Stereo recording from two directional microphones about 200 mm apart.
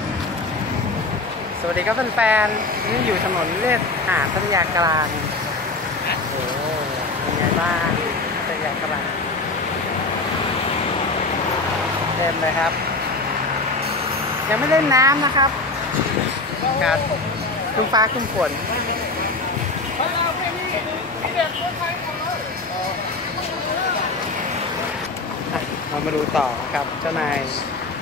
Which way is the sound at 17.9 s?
20° right (ahead or behind).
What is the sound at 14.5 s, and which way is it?
Speech, 15° right (ahead or behind).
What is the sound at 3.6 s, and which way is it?
Speech, 15° right (ahead or behind).